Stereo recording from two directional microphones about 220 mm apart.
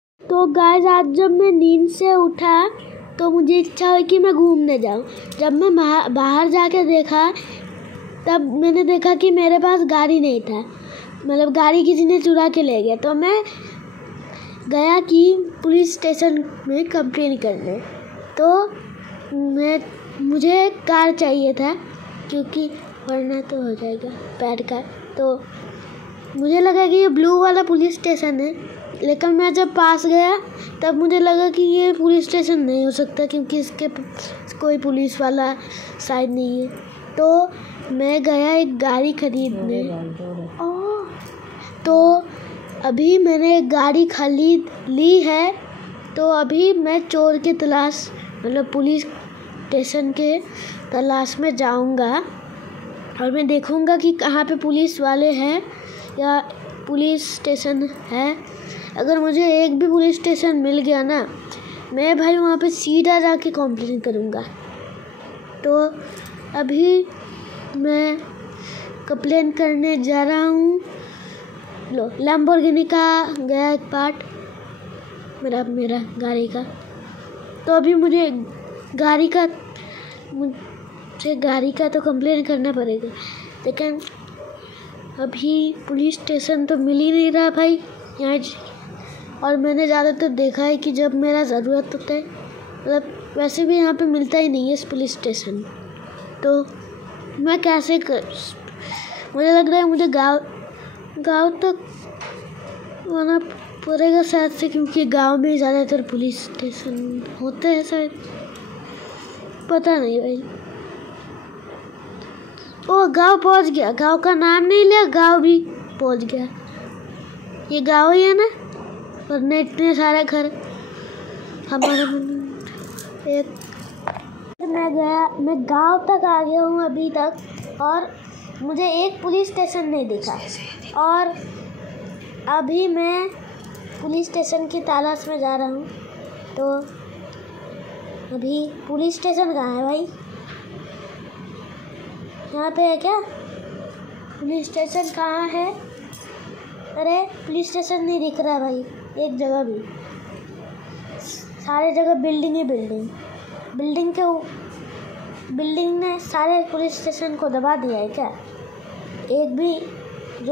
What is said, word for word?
तो गाइस आज जब मैं नींद से उठा तो मुझे इच्छा हुई कि मैं घूमने जाऊं। जब मैं बाहर जाके देखा तब मैंने देखा कि मेरे पास गाड़ी नहीं था, मतलब गाड़ी किसी ने चुरा के ले गया। तो मैं गया कि पुलिस स्टेशन में कंप्लेन करने। तो मैं मुझे कार चाहिए था क्योंकि वरना तो हो जाएगा पैड कार। तो मुझे लगा कि ये ब्लू वाला पुलिस स्टेशन है, लेकिन मैं जब पास गया तब मुझे लगा कि ये पुलिस स्टेशन नहीं हो सकता क्योंकि इसके कोई पुलिस वाला साइड नहीं है। तो मैं गया एक गाड़ी खरीदने। तो अभी मैंने एक गाड़ी खरीद ली है। तो अभी मैं चोर के तलाश मतलब पुलिस स्टेशन के तलाश में जाऊंगा और मैं देखूंगा कि कहाँ पे पुलिस वाले हैं या पुलिस स्टेशन है। अगर मुझे एक भी पुलिस स्टेशन मिल गया ना, मैं भाई वहाँ पे सीधा जाके कंप्लेन करूँगा। तो अभी मैं कंप्लेन करने जा रहा हूँ। लो लैम्बोर्गिनी का गया एक पार्ट मेरा मेरा गाड़ी का। तो अभी मुझे गाड़ी का मुझे गाड़ी का तो कंप्लेन करना पड़ेगा, लेकिन अभी पुलिस स्टेशन तो मिल ही नहीं रहा भाई यहाँ। और मैंने ज़्यादातर देखा है कि जब मेरा ज़रूरत होता है, मतलब वैसे भी यहाँ पे मिलता ही नहीं है इस पुलिस स्टेशन। तो मैं कैसे कर मुझे लग रहा है मुझे गांव गांव तक आना पड़ेगा शायद से, क्योंकि गांव में ज़्यादातर पुलिस स्टेशन होते हैं शायद, पता नहीं भाई। ओ गांव पहुँच गया, गांव का नाम नहीं लिया, गांव भी पहुँच गया। ये गांव ही है ना, वरना इतने सारे घर हमारे एक। मैं गया मैं गांव तक आ गया हूँ अभी तक और मुझे एक पुलिस स्टेशन नहीं दिखा। और अभी मैं पुलिस स्टेशन की तलाश में जा रहा हूँ। तो अभी पुलिस स्टेशन कहाँ है भाई? यहाँ पे है क्या? पुलिस स्टेशन कहाँ है? अरे पुलिस स्टेशन नहीं दिख रहा भाई एक जगह भी। सारे जगह बिल्डिंग ही बिल्डिंग बिल्डिंग के बिल्डिंग ने सारे पुलिस स्टेशन को दबा दिया है क्या? एक भी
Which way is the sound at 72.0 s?
15° left (ahead or behind).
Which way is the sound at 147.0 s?
10° left (ahead or behind).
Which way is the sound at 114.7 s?
15° left (ahead or behind).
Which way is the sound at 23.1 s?
15° left (ahead or behind).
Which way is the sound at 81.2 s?
20° left (ahead or behind).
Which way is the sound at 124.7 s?
15° left (ahead or behind).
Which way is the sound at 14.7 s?
20° left (ahead or behind).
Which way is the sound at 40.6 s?
10° left (ahead or behind).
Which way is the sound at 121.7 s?
15° left (ahead or behind).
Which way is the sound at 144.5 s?
10° left (ahead or behind).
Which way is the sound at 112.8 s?
15° left (ahead or behind).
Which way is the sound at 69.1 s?
15° left (ahead or behind).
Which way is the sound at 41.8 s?
15° left (ahead or behind).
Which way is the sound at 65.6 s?
10° left (ahead or behind).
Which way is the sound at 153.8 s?
10° left (ahead or behind).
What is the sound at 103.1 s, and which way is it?
A woman's voice, 15° left (ahead or behind).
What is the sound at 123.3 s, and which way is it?
A woman's voice, 10° left (ahead or behind).